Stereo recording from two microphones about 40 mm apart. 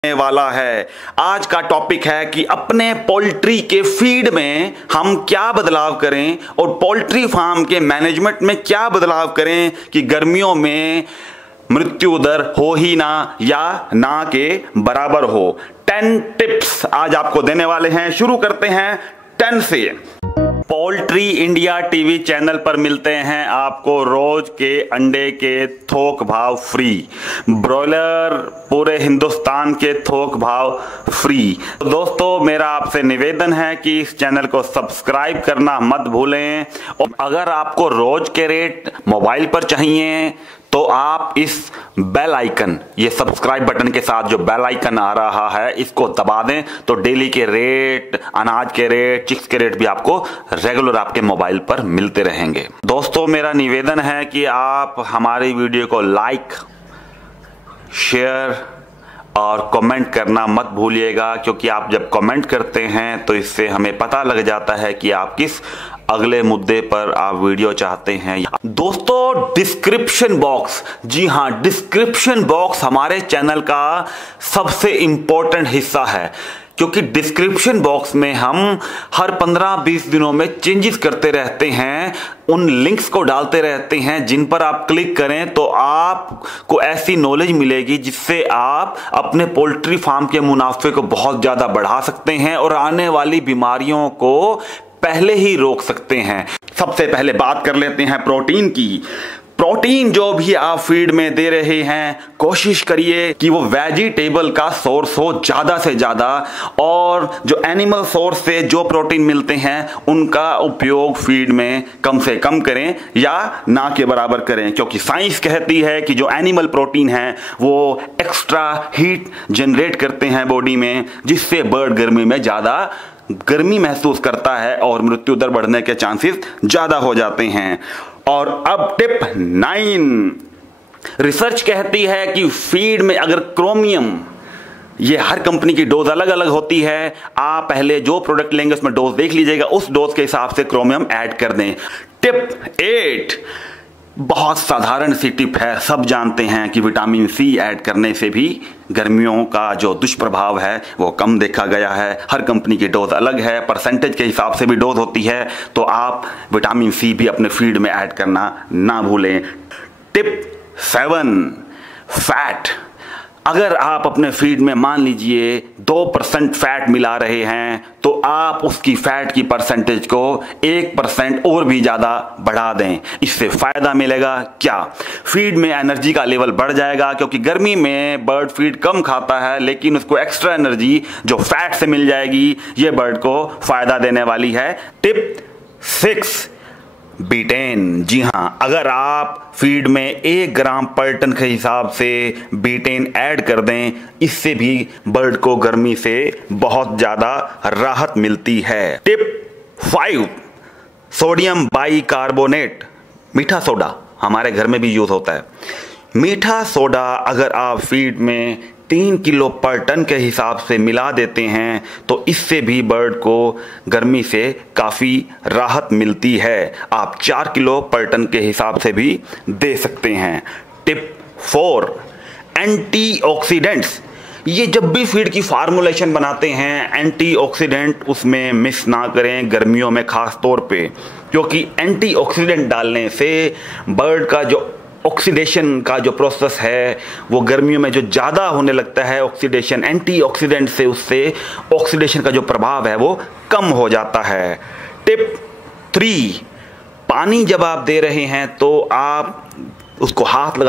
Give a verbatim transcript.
वाला है। आज का टॉपिक है कि अपने पोल्ट्री के फीड में हम क्या बदलाव करें और पोल्ट्री फार्म के मैनेजमेंट में क्या बदलाव करें कि गर्मियों में मृत्यु दर हो ही ना या ना के बराबर हो। टेन टिप्स आज आपको देने वाले हैं। शुरू करते हैं टेन से। पोल्ट्री इंडिया टीवी चैनल पर मिलते हैं आपको रोज के अंडे के थोक भाव फ्री, ब्रॉयलर पूरे हिंदुस्तान के थोक भाव फ्री। तो दोस्तों मेरा आपसे निवेदन है कि इस चैनल को सब्सक्राइब करना मत भूलें। और अगर आपको रोज के रेट मोबाइल पर चाहिए तो आप इस बेल आइकन, ये सब्सक्राइब बटन के साथ जो बेल आइकन आ रहा है, इसको दबा दें तो डेली के रेट, अनाज के रेट, चिक्स के रेट भी आपको रेगुलर आपके मोबाइल पर मिलते रहेंगे। दोस्तों मेरा निवेदन है कि आप हमारी वीडियो को लाइक, शेयर और कमेंट करना मत भूलिएगा, क्योंकि आप जब कमेंट करते हैं तो इससे हमें पता लग जाता है कि आप किस अगले मुद्दे पर आप वीडियो चाहते हैं। दोस्तों डिस्क्रिप्शन बॉक्स, जी हां, डिस्क्रिप्शन बॉक्स हमारे चैनल का सबसे इंपॉर्टेंट हिस्सा है, क्योंकि डिस्क्रिप्शन बॉक्स में हम हर पंद्रह बीस दिनों में चेंजेस करते रहते हैं, उन लिंक्स को डालते रहते हैं जिन पर आप क्लिक करें तो आपको ऐसी नॉलेज मिलेगी जिससे आप अपने पोल्ट्री फार्म के मुनाफे को बहुत ज़्यादा बढ़ा सकते हैं और आने वाली बीमारियों को पहले ही रोक सकते हैं। सबसे पहले बात कर लेते हैं प्रोटीन की। प्रोटीन जो भी आप फीड में दे रहे हैं, कोशिश करिए कि वो वेजिटेबल का सोर्स हो ज़्यादा से ज़्यादा, और जो एनिमल सोर्स से जो प्रोटीन मिलते हैं उनका उपयोग फीड में कम से कम करें या ना के बराबर करें, क्योंकि साइंस कहती है कि जो एनिमल प्रोटीन है वो एक्स्ट्रा हीट जनरेट करते हैं बॉडी में, जिससे बर्ड गर्मी में ज़्यादा गर्मी महसूस करता है और मृत्यु दर बढ़ने के चांसेस ज़्यादा हो जाते हैं। और अब टिप नाइन, रिसर्च कहती है कि फीड में अगर क्रोमियम, ये हर कंपनी की डोज अलग अलग होती है, आप पहले जो प्रोडक्ट लेंगे उसमें डोज देख लीजिएगा, उस डोज के हिसाब से क्रोमियम ऐड कर दें। टिप एट, बहुत साधारण सी टिप है, सब जानते हैं कि विटामिन सी ऐड करने से भी गर्मियों का जो दुष्प्रभाव है वो कम देखा गया है। हर कंपनी की डोज अलग है, परसेंटेज के हिसाब से भी डोज होती है, तो आप विटामिन सी भी अपने फीड में ऐड करना ना भूलें। Tip seven, fat. अगर आप अपने फीड में मान लीजिए दो परसेंट फैट मिला रहे हैं तो आप उसकी फैट की परसेंटेज को एक परसेंट और भी ज़्यादा बढ़ा दें। इससे फ़ायदा मिलेगा क्या? फीड में एनर्जी का लेवल बढ़ जाएगा, क्योंकि गर्मी में बर्ड फीड कम खाता है लेकिन उसको एक्स्ट्रा एनर्जी जो फैट से मिल जाएगी, ये बर्ड को फ़ायदा देने वाली है। Tip six, beaten. जी हाँ, अगर आप फीड में एक ग्राम पर टन के हिसाब से बीटेन ऐड कर दें, इससे भी बर्ड को गर्मी से बहुत ज़्यादा राहत मिलती है। टिप फाइव, सोडियम बाइकार्बोनेट, मीठा सोडा हमारे घर में भी यूज होता है। मीठा सोडा अगर आप फीड में तीन किलो पर टन के हिसाब से मिला देते हैं तो इससे भी बर्ड को गर्मी से काफ़ी राहत मिलती है। आप चार किलो पर टन के हिसाब से भी दे सकते हैं। Tip four, antioxidants. ये जब भी फीड की फार्मूलेशन बनाते हैं, एंटीऑक्सीडेंट उसमें मिस ना करें गर्मियों में खास तौर पे, क्योंकि एंटीऑक्सीडेंट डालने से बर्ड का जो ऑक्सीडेशन का जो प्रोसेस है वो गर्मियों में जो ज़्यादा होने लगता है, ऑक्सीडेशन, एंटीऑक्सीडेंट से उससे ऑक्सीडेशन का जो प्रभाव है वो कम हो जाता है। टिप थ्री, पानी जब आप दे रहे हैं तो आप उसको हाथ लगा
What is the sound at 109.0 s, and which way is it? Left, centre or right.
Speech, centre.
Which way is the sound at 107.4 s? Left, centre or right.
Right.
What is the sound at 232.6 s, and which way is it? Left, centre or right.
A man's voice, centre.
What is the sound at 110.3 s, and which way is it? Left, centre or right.
A man's voice, right.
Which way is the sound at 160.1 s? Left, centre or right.
Centre.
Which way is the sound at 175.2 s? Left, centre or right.
Right.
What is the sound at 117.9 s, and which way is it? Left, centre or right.
Speech, right.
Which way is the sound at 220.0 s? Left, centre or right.
Right.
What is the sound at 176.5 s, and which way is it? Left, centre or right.
A man's voice, centre.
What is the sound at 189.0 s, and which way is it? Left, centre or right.
Speech, centre.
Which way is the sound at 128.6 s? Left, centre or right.
Right.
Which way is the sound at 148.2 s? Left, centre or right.
Right.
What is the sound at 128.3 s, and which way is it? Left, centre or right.
Speech, centre.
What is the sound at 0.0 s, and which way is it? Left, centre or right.
A man's voice, centre.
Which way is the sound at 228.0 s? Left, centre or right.
Centre.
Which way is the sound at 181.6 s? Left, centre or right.
Right.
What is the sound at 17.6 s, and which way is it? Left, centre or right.
A man's voice, right.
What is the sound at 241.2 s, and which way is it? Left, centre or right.
A man's voice, right.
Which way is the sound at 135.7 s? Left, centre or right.
Right.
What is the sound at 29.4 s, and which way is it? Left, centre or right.
Speech, right.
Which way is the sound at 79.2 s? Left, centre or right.
Centre.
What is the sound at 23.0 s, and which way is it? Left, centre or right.
Speech, centre.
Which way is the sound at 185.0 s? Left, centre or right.
Centre.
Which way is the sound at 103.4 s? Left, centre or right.
Right.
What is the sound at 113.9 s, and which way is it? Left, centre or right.
A man's voice, right.